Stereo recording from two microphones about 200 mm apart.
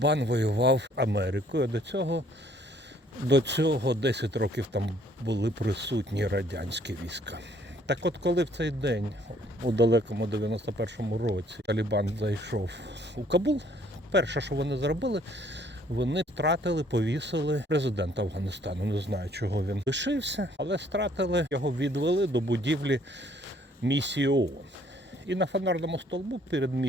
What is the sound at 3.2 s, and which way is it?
Speech, 60° right (ahead or behind).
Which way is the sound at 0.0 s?
60° right (ahead or behind).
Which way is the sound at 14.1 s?
60° right (ahead or behind).